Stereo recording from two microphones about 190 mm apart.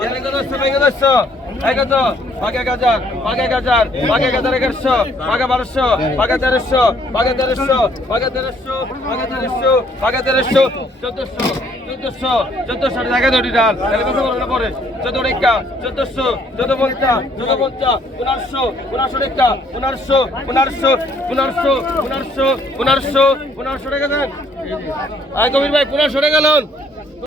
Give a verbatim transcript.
চোদ্দশো চোদ্দশো জায়গা দুটি ডাল পরে চোদ্দ রেখা চোদ্দশো চোদ্দ পঞ্চা চোদ্দ পঞ্চা পনেরোশো পনেরোশো রেখা পনেরোশো পনেরোশো পনেরোশো পনেরোশো পনেরোশো পনেরোশো রেখা দেন কবির ভাই পনেরোশো রেখা গেল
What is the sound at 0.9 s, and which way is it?
A man's voice, 15° left (ahead or behind).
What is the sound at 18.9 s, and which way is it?
A man's voice, 20° left (ahead or behind).